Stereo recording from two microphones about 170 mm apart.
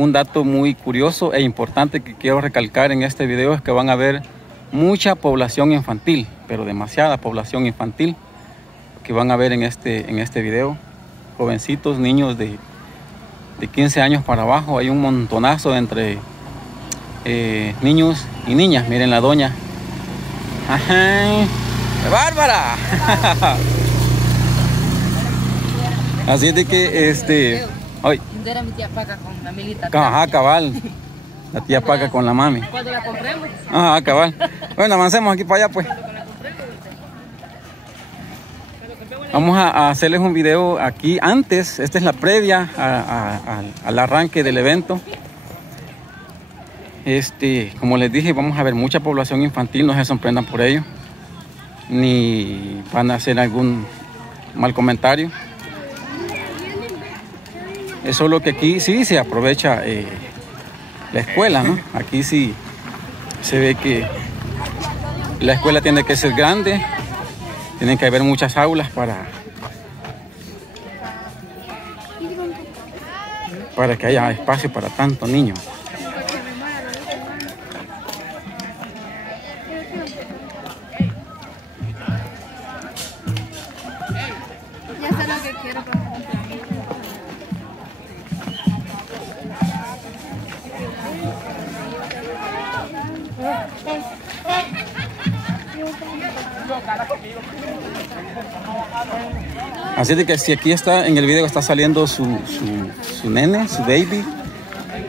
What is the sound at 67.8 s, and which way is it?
Speech, 10° right (ahead or behind).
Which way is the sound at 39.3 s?
10° right (ahead or behind).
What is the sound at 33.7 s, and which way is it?
Speech, 10° right (ahead or behind).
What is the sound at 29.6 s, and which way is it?
Speech, 5° left (ahead or behind).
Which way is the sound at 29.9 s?
10° right (ahead or behind).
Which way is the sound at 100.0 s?
20° right (ahead or behind).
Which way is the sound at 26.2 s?
25° right (ahead or behind).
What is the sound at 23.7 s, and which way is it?
Vehicle, 40° right (ahead or behind).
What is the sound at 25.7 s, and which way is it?
Vehicle, 5° right (ahead or behind).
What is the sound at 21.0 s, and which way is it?
Vehicle, centre (ahead or behind).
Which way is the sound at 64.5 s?
15° left (ahead or behind).